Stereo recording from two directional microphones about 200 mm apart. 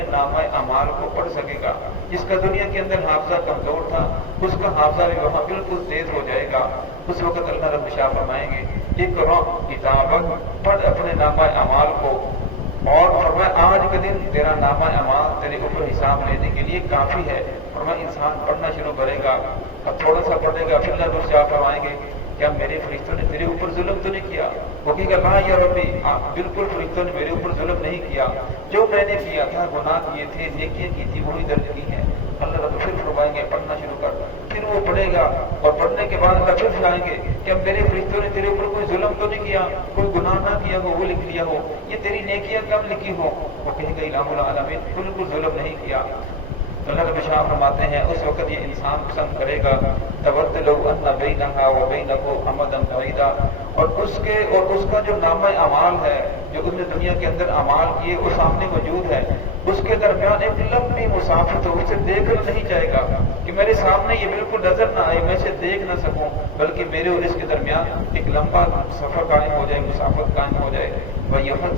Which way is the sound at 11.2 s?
40° left (ahead or behind).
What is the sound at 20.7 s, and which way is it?
A man's voice, 40° left (ahead or behind).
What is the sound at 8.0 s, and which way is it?
A man's voice, 40° left (ahead or behind).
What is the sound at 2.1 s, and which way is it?
A man's voice, 40° left (ahead or behind).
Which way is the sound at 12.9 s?
40° left (ahead or behind).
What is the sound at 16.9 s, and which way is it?
A man's voice, 35° left (ahead or behind).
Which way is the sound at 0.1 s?
40° left (ahead or behind).